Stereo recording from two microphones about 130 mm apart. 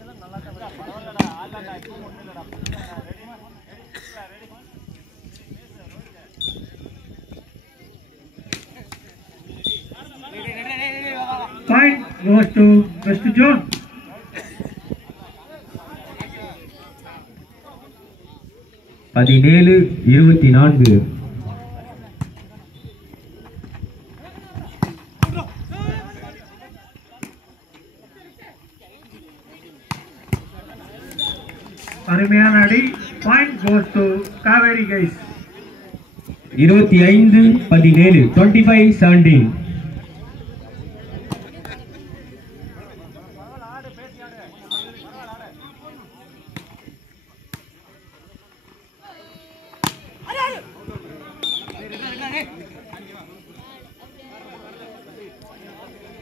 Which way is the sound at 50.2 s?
5° right (ahead or behind).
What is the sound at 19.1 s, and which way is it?
A man's voice, 20° left (ahead or behind).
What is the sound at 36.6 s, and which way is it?
A man's voice, 90° left.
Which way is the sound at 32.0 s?
75° left (ahead or behind).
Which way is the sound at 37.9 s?
90° left.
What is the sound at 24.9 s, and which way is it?
Basketball bounce, 5° right (ahead or behind).